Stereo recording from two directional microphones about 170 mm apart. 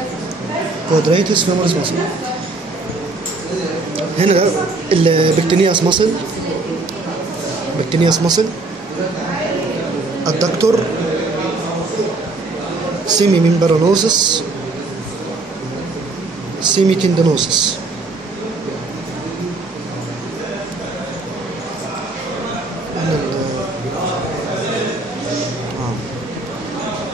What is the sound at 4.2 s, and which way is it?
Speech, 35° right (ahead or behind).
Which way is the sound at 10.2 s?
20° right (ahead or behind).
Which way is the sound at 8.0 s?
25° right (ahead or behind).